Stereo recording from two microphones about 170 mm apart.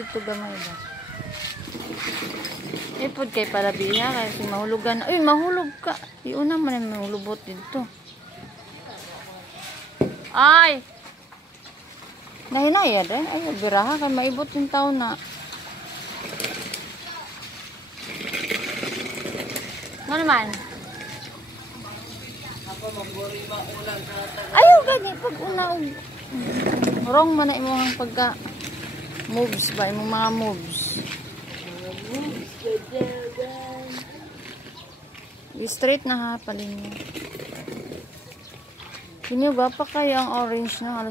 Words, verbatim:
Ito gamay ba? Ipod kay para biya kasi mahulugan. Uy, mahulog ka. Iuna man ay mahulubot dito. Ay! Nahinayad eh. Ay, biraha kay maibot yung tao na. Ano naman? Ayaw gagi pag una wrong man na imong pagka moves ba imong mga moves. Be straight na ha palin niyo. Kini ba pa kayo ang orange na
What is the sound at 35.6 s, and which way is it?
Speech, 15° left (ahead or behind).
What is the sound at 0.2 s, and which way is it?
Speech, 10° left (ahead or behind).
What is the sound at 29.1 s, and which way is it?
Vehicle, centre (ahead or behind).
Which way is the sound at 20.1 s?
Centre (ahead or behind).